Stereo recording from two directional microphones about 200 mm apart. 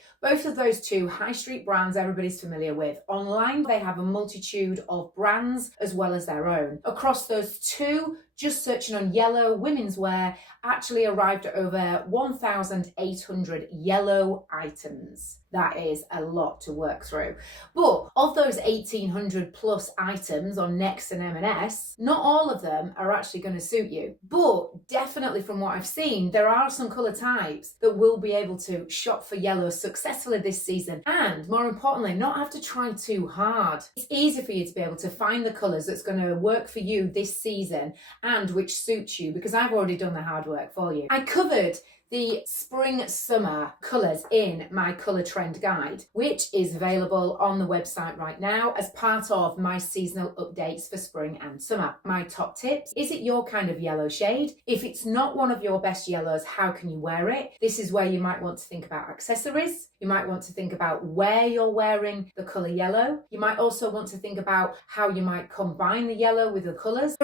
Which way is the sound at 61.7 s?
15° right (ahead or behind).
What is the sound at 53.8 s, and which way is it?
Speech, 15° right (ahead or behind).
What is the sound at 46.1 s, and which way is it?
Speech, 20° right (ahead or behind).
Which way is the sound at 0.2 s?
15° right (ahead or behind).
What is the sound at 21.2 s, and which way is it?
Speech, 20° right (ahead or behind).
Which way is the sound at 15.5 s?
15° right (ahead or behind).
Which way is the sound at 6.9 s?
20° right (ahead or behind).